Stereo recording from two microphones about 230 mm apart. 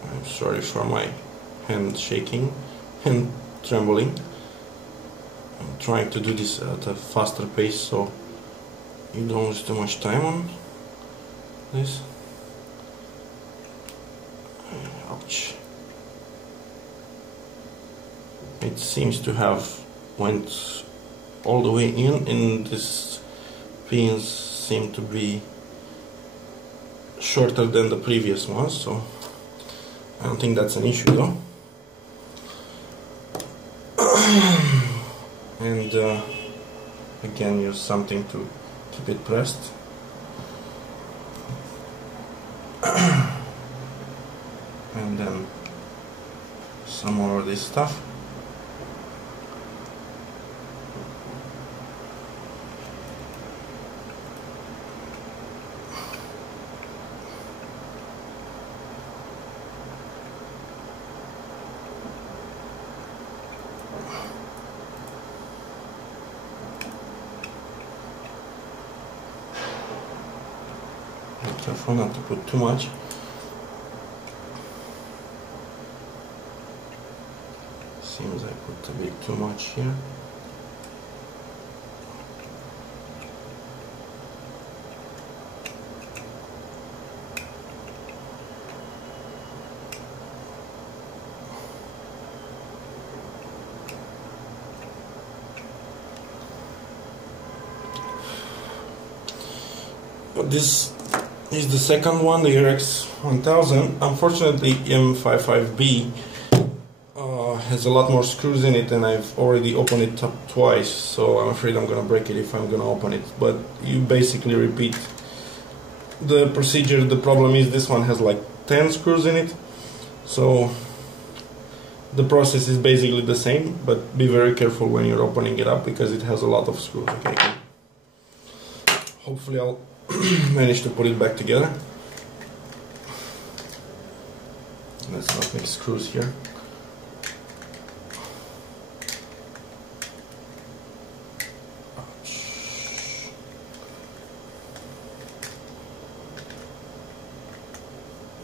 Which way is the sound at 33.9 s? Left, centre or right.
Right.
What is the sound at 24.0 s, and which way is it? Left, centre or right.
Speech, right.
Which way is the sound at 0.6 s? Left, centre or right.
Right.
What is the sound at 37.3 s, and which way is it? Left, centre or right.
Speech, centre.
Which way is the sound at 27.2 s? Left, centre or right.
Right.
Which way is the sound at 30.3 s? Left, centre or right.
Right.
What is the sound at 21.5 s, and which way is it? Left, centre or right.
Speech, right.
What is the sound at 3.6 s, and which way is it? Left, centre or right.
Speech, right.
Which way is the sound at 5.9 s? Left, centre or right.
Right.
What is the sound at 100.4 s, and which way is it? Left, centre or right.
Speech, right.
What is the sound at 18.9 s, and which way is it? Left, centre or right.
Speech, right.